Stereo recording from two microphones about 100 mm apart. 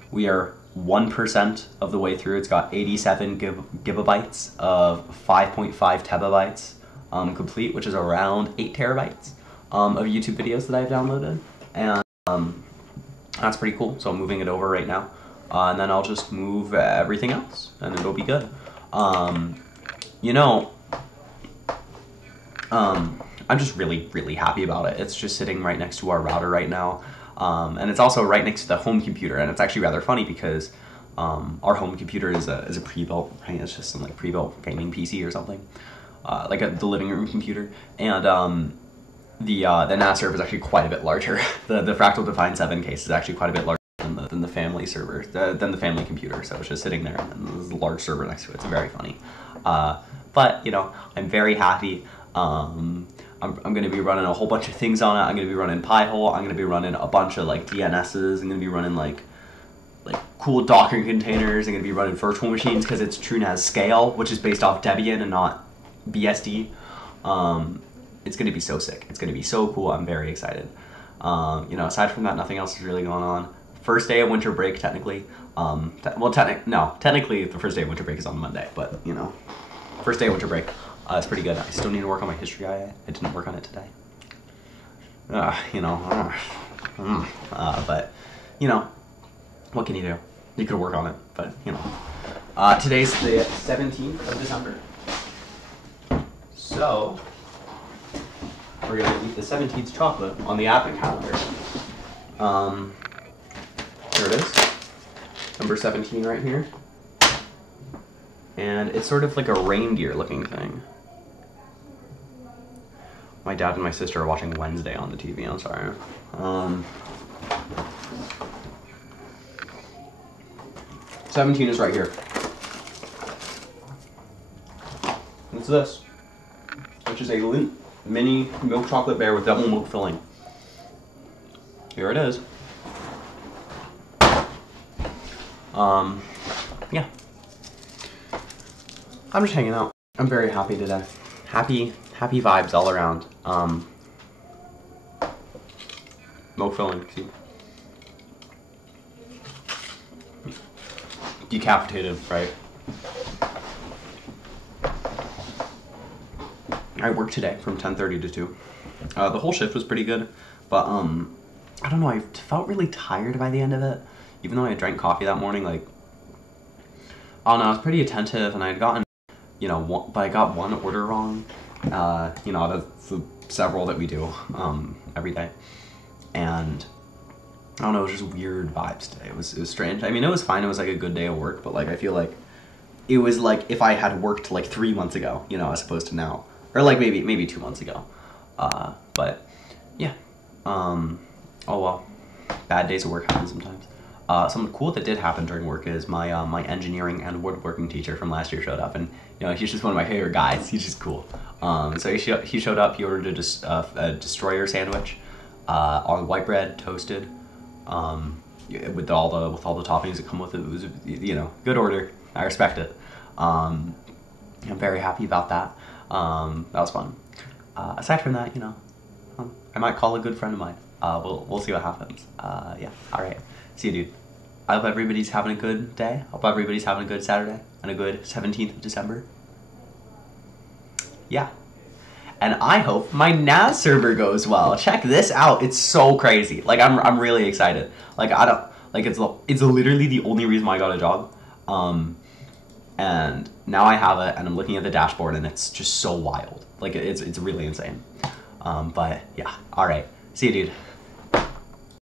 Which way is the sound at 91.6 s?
5° left (ahead or behind).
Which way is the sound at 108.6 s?
10° right (ahead or behind).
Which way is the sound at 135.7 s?
5° right (ahead or behind).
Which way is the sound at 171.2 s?
25° left (ahead or behind).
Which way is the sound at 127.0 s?
5° right (ahead or behind).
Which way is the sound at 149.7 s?
15° left (ahead or behind).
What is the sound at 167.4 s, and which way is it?
Speech, centre (ahead or behind).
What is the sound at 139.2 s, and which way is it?
Speech, 5° left (ahead or behind).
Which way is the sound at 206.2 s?
Centre (ahead or behind).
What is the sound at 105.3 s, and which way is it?
Speech, centre (ahead or behind).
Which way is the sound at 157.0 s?
5° right (ahead or behind).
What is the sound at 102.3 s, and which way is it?
Speech, 5° right (ahead or behind).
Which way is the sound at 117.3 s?
5° left (ahead or behind).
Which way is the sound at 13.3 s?
5° left (ahead or behind).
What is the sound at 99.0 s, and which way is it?
Speech, 5° left (ahead or behind).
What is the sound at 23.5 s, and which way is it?
Speech, centre (ahead or behind).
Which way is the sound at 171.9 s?
Centre (ahead or behind).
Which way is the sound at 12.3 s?
Centre (ahead or behind).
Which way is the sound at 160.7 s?
5° right (ahead or behind).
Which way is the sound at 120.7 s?
Centre (ahead or behind).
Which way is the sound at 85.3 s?
5° right (ahead or behind).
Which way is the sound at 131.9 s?
5° left (ahead or behind).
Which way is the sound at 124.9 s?
5° left (ahead or behind).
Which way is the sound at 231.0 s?
Centre (ahead or behind).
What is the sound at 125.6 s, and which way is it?
Speech, centre (ahead or behind).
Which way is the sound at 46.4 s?
Centre (ahead or behind).